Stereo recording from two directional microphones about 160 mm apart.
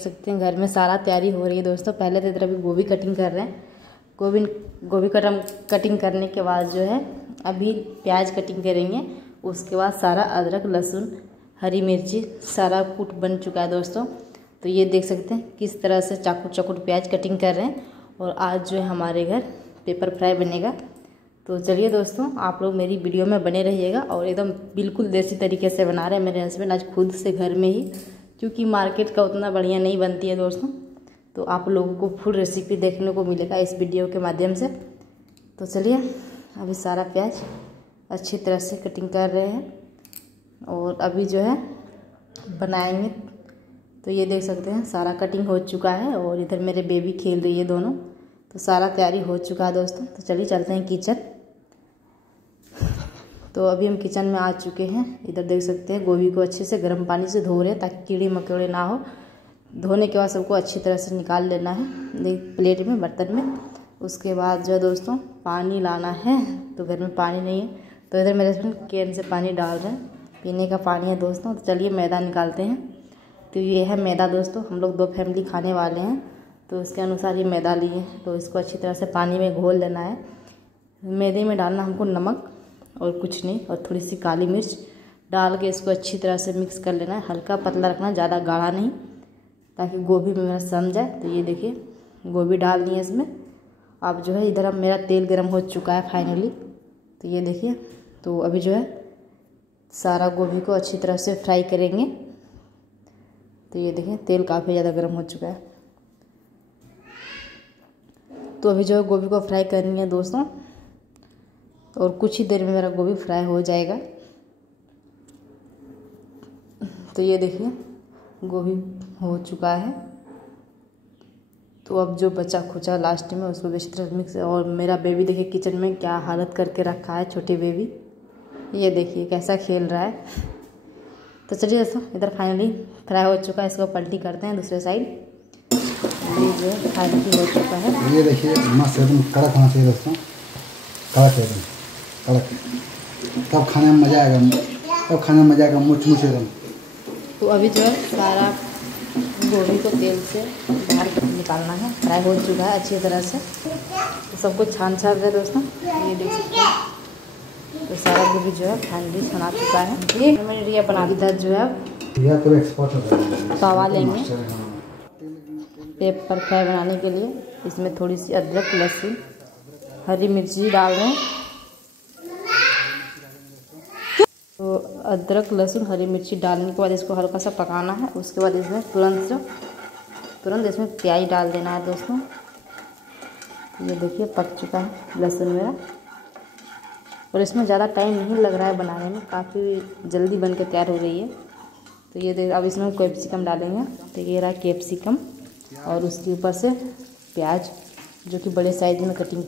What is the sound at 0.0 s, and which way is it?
A woman's voice, 30° left (ahead or behind).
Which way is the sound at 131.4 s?
20° left (ahead or behind).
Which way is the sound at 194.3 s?
30° left (ahead or behind).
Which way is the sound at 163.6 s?
20° left (ahead or behind).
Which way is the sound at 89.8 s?
15° left (ahead or behind).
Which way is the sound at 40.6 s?
20° left (ahead or behind).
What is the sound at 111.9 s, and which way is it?
A woman's voice, 25° left (ahead or behind).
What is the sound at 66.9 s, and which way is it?
A woman's voice, 15° left (ahead or behind).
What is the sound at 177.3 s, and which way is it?
Speech, 30° left (ahead or behind).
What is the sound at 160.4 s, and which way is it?
A woman's voice, 20° right (ahead or behind).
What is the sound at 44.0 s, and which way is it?
A woman's voice, 20° left (ahead or behind).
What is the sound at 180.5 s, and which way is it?
Speech, 30° left (ahead or behind).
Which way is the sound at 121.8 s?
25° left (ahead or behind).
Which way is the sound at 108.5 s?
25° left (ahead or behind).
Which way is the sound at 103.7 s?
25° left (ahead or behind).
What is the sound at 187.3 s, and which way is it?
A woman's voice, 20° left (ahead or behind).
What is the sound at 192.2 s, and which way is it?
A woman's voice, 20° left (ahead or behind).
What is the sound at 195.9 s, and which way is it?
Speech, 20° left (ahead or behind).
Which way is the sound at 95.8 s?
30° left (ahead or behind).